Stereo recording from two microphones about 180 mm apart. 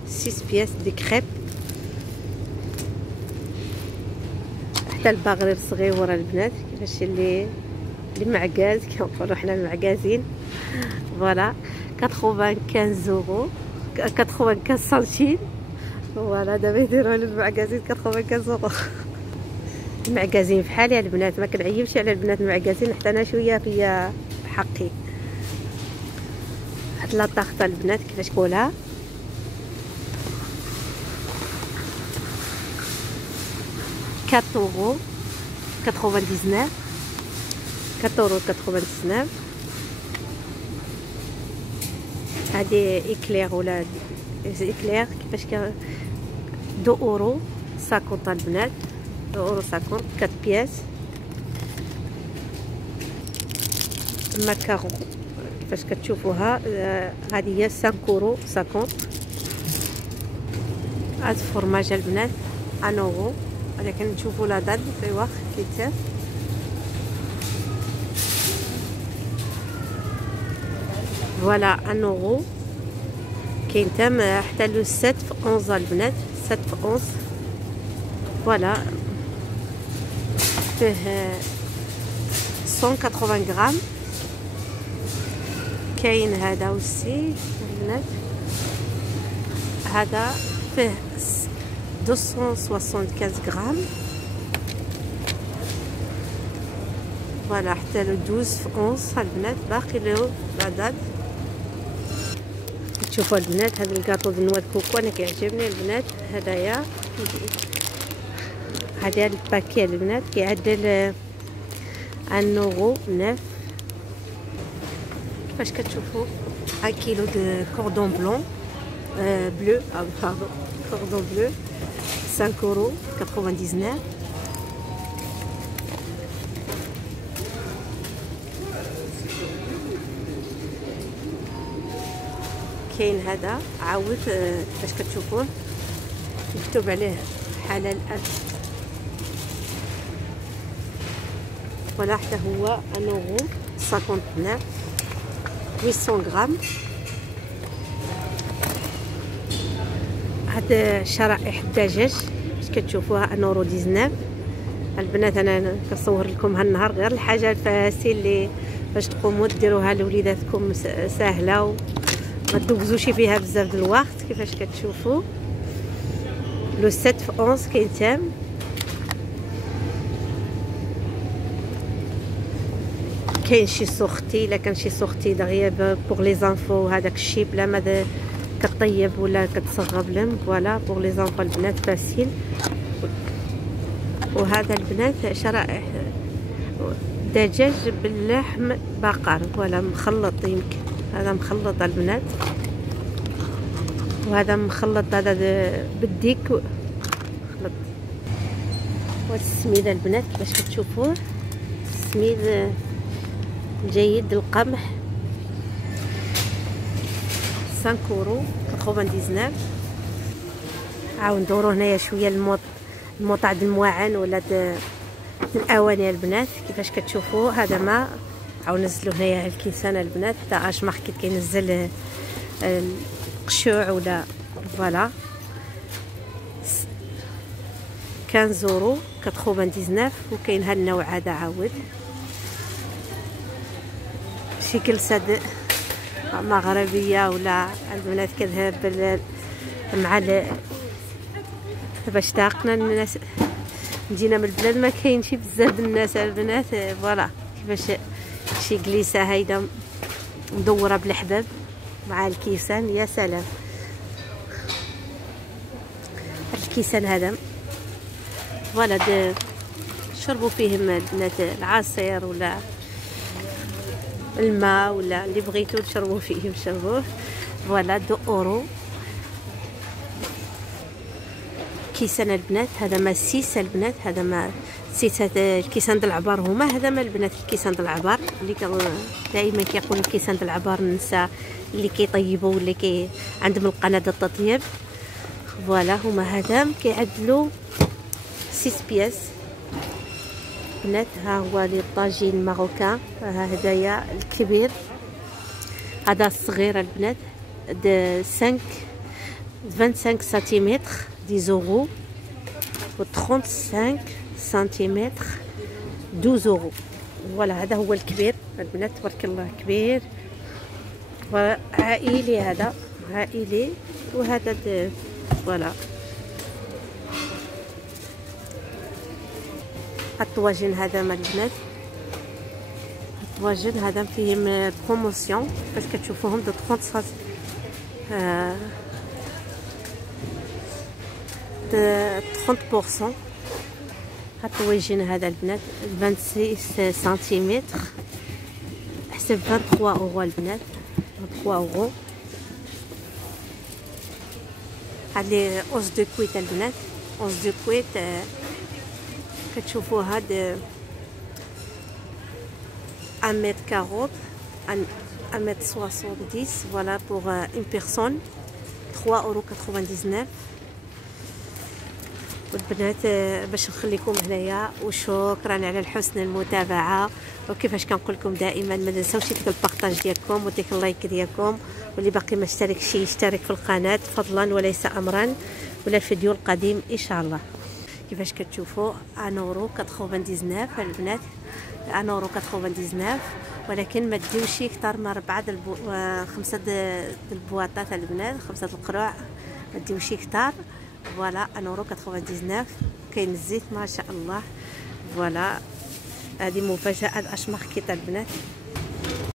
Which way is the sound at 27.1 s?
5° right (ahead or behind).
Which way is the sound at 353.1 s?
5° right (ahead or behind).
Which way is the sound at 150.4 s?
Centre (ahead or behind).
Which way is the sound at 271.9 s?
Centre (ahead or behind).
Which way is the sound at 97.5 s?
10° right (ahead or behind).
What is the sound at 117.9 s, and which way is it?
Speech, centre (ahead or behind).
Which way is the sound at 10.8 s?
5° right (ahead or behind).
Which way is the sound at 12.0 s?
5° right (ahead or behind).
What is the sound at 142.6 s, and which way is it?
Speech, 35° right (ahead or behind).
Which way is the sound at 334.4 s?
Centre (ahead or behind).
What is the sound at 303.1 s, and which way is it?
Speech, 5° left (ahead or behind).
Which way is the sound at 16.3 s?
20° right (ahead or behind).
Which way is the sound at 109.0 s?
5° left (ahead or behind).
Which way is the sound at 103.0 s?
5° right (ahead or behind).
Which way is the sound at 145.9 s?
25° right (ahead or behind).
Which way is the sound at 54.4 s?
35° right (ahead or behind).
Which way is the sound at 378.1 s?
10° right (ahead or behind).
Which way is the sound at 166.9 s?
Centre (ahead or behind).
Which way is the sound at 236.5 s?
10° right (ahead or behind).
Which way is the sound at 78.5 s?
Centre (ahead or behind).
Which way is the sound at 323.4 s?
25° right (ahead or behind).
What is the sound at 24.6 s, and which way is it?
Speech, 5° left (ahead or behind).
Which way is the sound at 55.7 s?
5° left (ahead or behind).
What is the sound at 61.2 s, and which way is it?
Speech, centre (ahead or behind).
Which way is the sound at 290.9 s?
10° right (ahead or behind).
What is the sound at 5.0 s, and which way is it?
Speech, 5° right (ahead or behind).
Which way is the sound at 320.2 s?
15° right (ahead or behind).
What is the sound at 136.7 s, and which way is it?
Speech, 5° right (ahead or behind).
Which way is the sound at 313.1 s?
10° left (ahead or behind).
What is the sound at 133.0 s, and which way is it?
Speech, 10° right (ahead or behind).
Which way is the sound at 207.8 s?
5° right (ahead or behind).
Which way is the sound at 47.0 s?
5° left (ahead or behind).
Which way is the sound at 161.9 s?
20° right (ahead or behind).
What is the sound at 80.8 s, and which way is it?
Speech, 5° right (ahead or behind).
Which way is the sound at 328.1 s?
10° right (ahead or behind).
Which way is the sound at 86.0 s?
10° right (ahead or behind).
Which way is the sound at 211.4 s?
5° right (ahead or behind).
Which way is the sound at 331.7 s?
15° right (ahead or behind).